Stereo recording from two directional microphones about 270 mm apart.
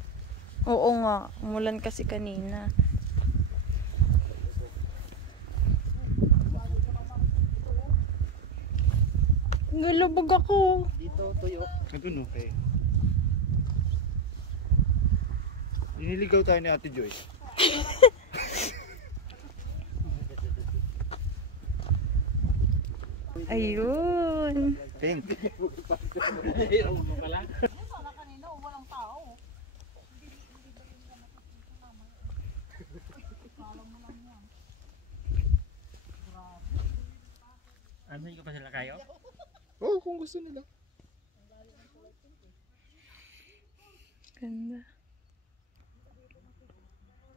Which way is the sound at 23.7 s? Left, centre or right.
Centre.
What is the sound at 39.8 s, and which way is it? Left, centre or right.
Speech, centre.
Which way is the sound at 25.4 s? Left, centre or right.
Left.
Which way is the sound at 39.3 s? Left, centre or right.
Right.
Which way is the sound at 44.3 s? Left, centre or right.
Centre.